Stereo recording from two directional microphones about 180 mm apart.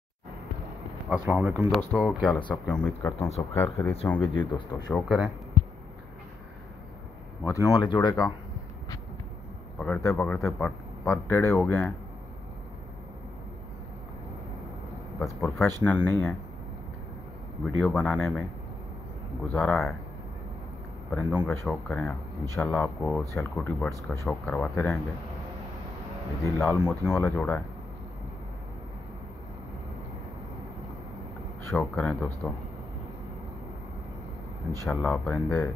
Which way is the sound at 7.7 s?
25° left (ahead or behind).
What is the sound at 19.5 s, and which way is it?
Speech, 5° left (ahead or behind).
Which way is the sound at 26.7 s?
15° left (ahead or behind).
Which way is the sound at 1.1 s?
10° right (ahead or behind).